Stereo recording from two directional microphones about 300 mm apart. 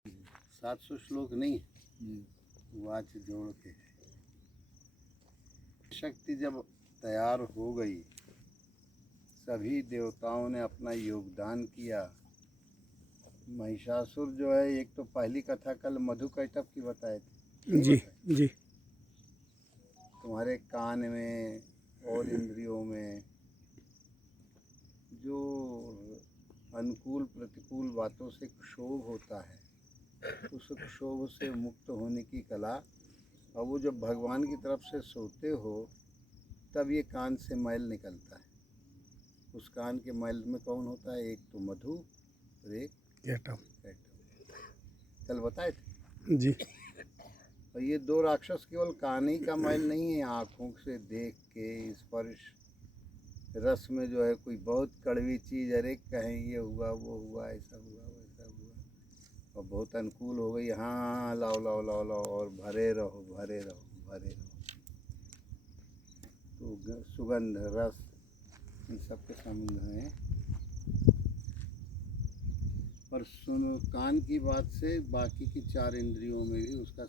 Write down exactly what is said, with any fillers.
सात सौ श्लोक नहीं वाच जोड़ के। शक्ति जब तैयार हो गई, सभी देवताओं ने अपना योगदान किया। महिषासुर जो है, एक तो पहली कथा कल मधुकैटभ की बताए थे जी जी। तुम्हारे कान में और इंद्रियों में जो अनुकूल प्रतिकूल बातों से क्षोभ होता है, उस क्षोभ से मुक्त होने की कला। और वो जब भगवान की तरफ से सोते हो तब ये कान से मैल निकलता है। उस कान के मैल में कौन होता है? एक तो मधु और एक कैटभ। कल बताए थे जी। और ये दो राक्षस केवल कान ही का मैल नहीं है, आँखों से देख के, स्पर्श, रस में जो है कोई बहुत कड़वी चीज़, अरे कहें ये हुआ वो हुआ, ऐसा हुआ वैसा हुआ, और बहुत अनुकूल हो गई, हाँ लाओ लाओ लाओ लाओ, और भरे रहो भरे रहो भरे रहो। तो सुगंध, रस, इन सब के संबंध हैं। और सुनो, कान की बात से बाकी की चार इंद्रियों में भी उसका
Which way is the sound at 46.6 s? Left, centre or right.
Left.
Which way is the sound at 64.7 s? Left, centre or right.
Right.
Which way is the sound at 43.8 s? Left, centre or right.
Centre.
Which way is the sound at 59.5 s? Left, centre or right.
Centre.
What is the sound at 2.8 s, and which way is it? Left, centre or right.
Speech, centre.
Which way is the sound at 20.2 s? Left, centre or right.
Centre.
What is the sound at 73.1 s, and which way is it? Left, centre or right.
Speech, left.